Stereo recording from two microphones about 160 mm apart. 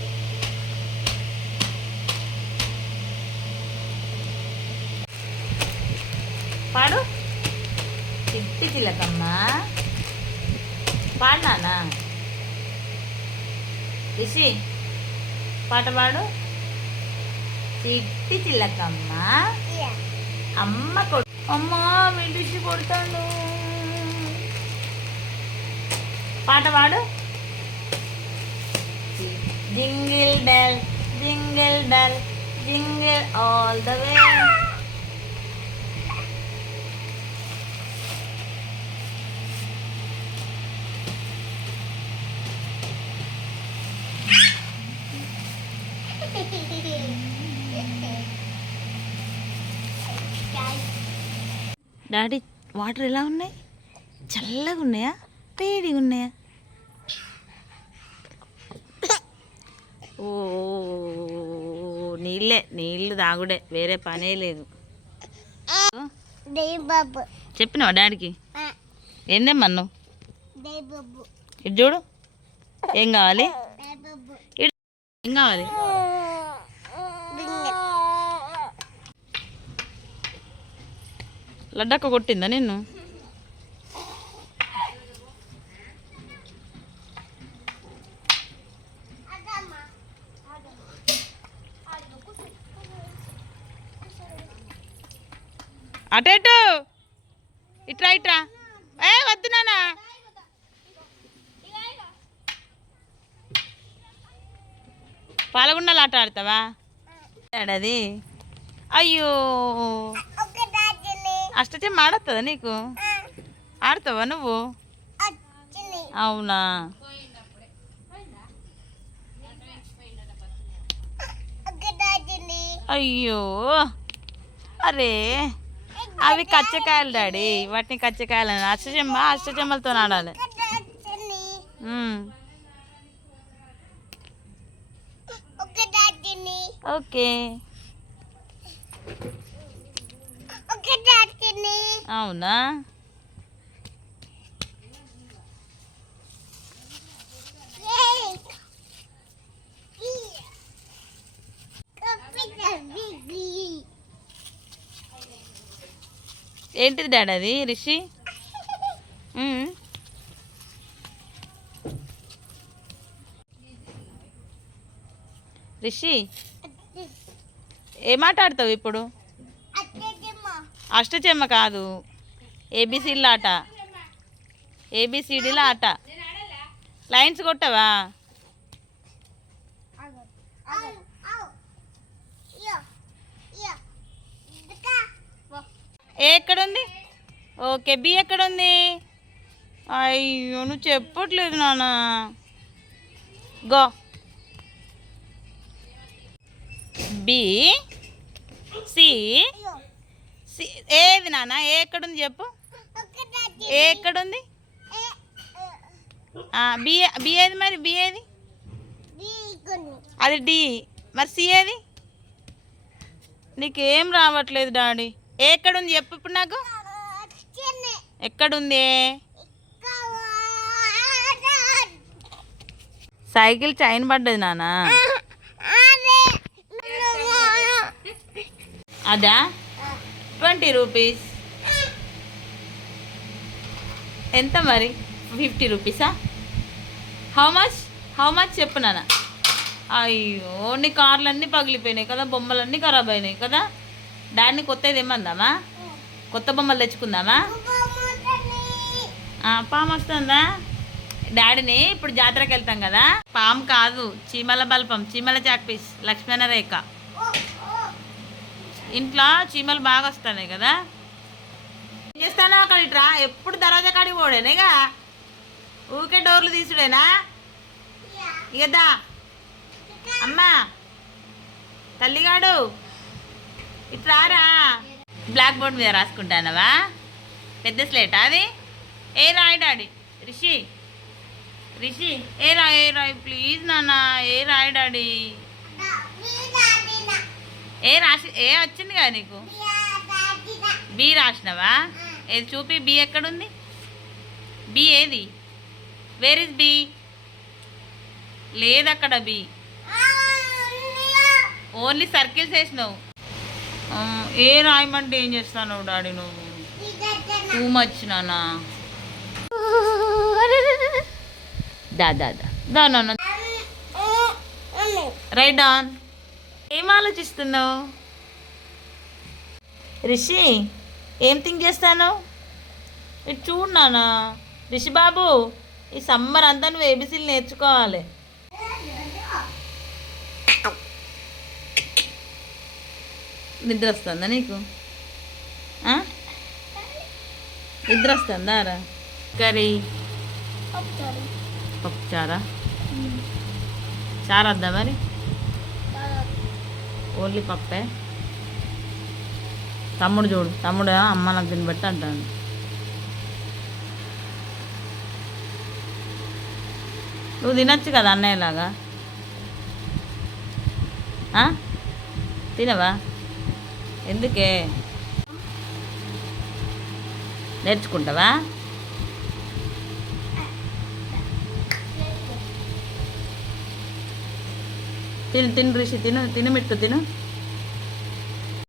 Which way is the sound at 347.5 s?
5° left (ahead or behind).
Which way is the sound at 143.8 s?
25° left (ahead or behind).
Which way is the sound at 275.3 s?
Centre (ahead or behind).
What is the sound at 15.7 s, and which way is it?
Speech, 15° left (ahead or behind).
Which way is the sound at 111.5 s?
5° left (ahead or behind).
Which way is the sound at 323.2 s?
30° left (ahead or behind).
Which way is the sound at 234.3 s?
10° left (ahead or behind).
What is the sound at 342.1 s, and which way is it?
Speech, 5° left (ahead or behind).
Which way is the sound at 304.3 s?
10° right (ahead or behind).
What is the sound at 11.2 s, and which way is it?
Speech, 15° left (ahead or behind).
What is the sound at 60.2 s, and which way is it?
Speech, 20° left (ahead or behind).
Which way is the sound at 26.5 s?
20° left (ahead or behind).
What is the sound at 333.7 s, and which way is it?
Speech, 5° left (ahead or behind).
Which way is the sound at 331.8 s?
10° left (ahead or behind).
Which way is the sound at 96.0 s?
5° left (ahead or behind).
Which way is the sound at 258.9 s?
Centre (ahead or behind).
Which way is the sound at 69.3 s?
10° left (ahead or behind).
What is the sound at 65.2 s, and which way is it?
Babbling, 25° left (ahead or behind).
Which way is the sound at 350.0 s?
10° left (ahead or behind).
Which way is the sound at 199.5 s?
15° right (ahead or behind).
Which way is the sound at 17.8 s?
15° left (ahead or behind).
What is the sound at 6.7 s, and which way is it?
Speech, 15° left (ahead or behind).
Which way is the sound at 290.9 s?
5° right (ahead or behind).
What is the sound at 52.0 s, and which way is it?
A woman's voice, centre (ahead or behind).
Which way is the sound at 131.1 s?
20° right (ahead or behind).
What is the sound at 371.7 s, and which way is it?
Finger snapping, 30° left (ahead or behind).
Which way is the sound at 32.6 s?
15° left (ahead or behind).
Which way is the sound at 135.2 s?
30° right (ahead or behind).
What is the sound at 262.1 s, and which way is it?
A woman's voice, 15° left (ahead or behind).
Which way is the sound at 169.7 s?
25° right (ahead or behind).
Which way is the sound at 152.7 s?
35° right (ahead or behind).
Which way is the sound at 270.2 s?
20° left (ahead or behind).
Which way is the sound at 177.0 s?
Centre (ahead or behind).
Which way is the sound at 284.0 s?
Centre (ahead or behind).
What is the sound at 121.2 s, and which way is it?
Child singing, 20° right (ahead or behind).